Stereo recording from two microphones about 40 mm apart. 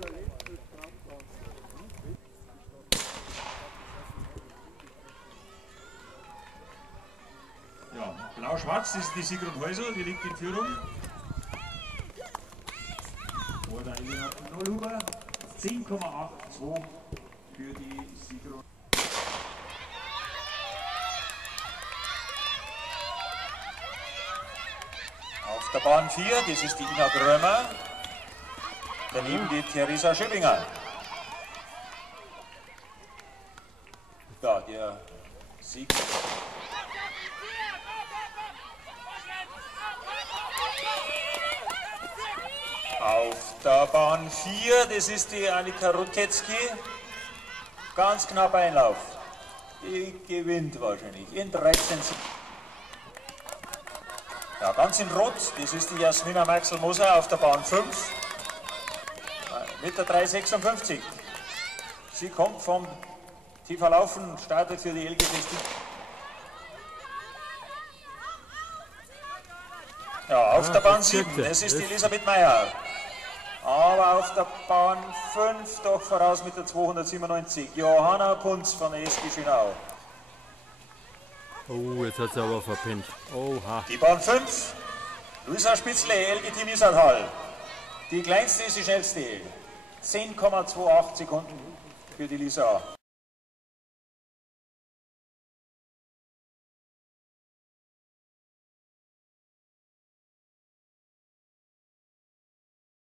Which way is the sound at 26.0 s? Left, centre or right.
Left.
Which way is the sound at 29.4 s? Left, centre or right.
Right.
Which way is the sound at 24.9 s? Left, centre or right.
Centre.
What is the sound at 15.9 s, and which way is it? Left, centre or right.
Speech, left.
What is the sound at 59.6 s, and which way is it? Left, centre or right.
Run, centre.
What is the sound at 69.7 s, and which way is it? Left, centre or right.
Run, left.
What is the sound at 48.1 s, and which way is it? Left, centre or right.
Speech, right.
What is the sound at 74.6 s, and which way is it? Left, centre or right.
A man's voice, right.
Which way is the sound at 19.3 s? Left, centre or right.
Centre.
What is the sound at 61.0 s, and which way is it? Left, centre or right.
Run, centre.